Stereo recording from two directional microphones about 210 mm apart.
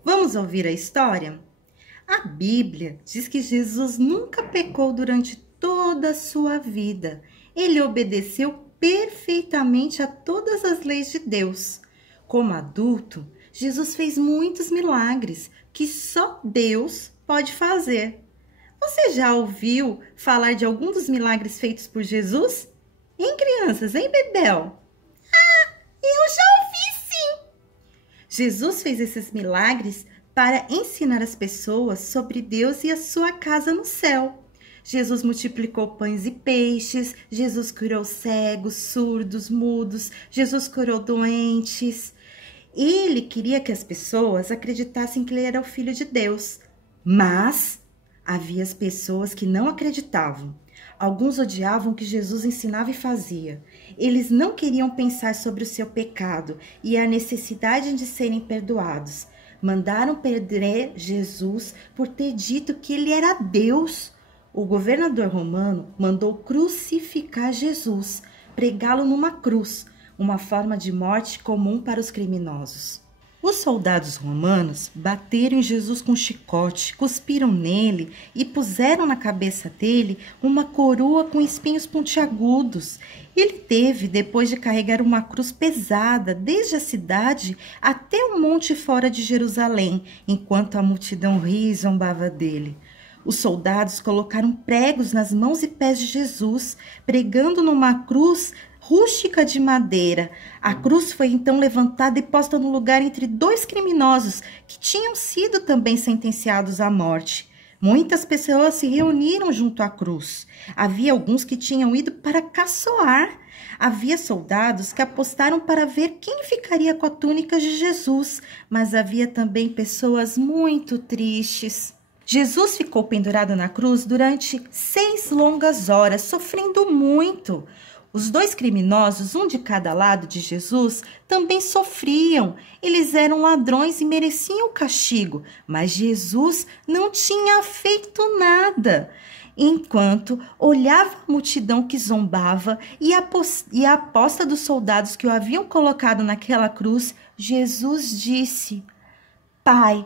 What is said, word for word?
Vamos ouvir a história? A Bíblia diz que Jesus nunca pecou durante toda a sua vida. Ele obedeceu perfeitamente a todas as leis de Deus. Como adulto, Jesus fez muitos milagres que só Deus pode fazer. Você já ouviu falar de algum dos milagres feitos por Jesus? Hein, crianças? Hein, Bebel? Ah, eu já ouvi sim! Jesus fez esses milagres para ensinar as pessoas sobre Deus e a sua casa no céu. Jesus multiplicou pães e peixes, Jesus curou cegos, surdos, mudos, Jesus curou doentes. Ele queria que as pessoas acreditassem que ele era o Filho de Deus, mas havia as pessoas que não acreditavam. Alguns odiavam o que Jesus ensinava e fazia. Eles não queriam pensar sobre o seu pecado e a necessidade de serem perdoados. Mandaram prender Jesus por ter dito que ele era Deus. O governador romano mandou crucificar Jesus, pregá-lo numa cruz, uma forma de morte comum para os criminosos. Os soldados romanos bateram em Jesus com chicote, cuspiram nele e puseram na cabeça dele uma coroa com espinhos pontiagudos. Ele teve, depois de carregar uma cruz pesada desde a cidade até o monte fora de Jerusalém, enquanto a multidão ria e zombava dele. Os soldados colocaram pregos nas mãos e pés de Jesus, pregando numa cruz rústica de madeira. A cruz foi então levantada e posta no lugar entre dois criminosos que tinham sido também sentenciados à morte. Muitas pessoas se reuniram junto à cruz. Havia alguns que tinham ido para caçoar. Havia soldados que apostaram para ver quem ficaria com a túnica de Jesus, mas havia também pessoas muito tristes. Jesus ficou pendurado na cruz durante seis longas horas, sofrendo muito. Os dois criminosos, um de cada lado de Jesus, também sofriam. Eles eram ladrões e mereciam o castigo, mas Jesus não tinha feito nada. Enquanto olhava a multidão que zombava e a, e a aposta dos soldados que o haviam colocado naquela cruz, Jesus disse: Pai,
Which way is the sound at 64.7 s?
45° right (ahead or behind).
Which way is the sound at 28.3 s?
45° right (ahead or behind).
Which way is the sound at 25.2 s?
40° right (ahead or behind).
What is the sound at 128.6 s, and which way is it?
Speech, 45° right (ahead or behind).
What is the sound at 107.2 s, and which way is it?
A woman's voice, 35° right (ahead or behind).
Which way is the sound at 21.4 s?
40° right (ahead or behind).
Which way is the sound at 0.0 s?
40° right (ahead or behind).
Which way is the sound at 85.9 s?
35° right (ahead or behind).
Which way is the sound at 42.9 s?
40° right (ahead or behind).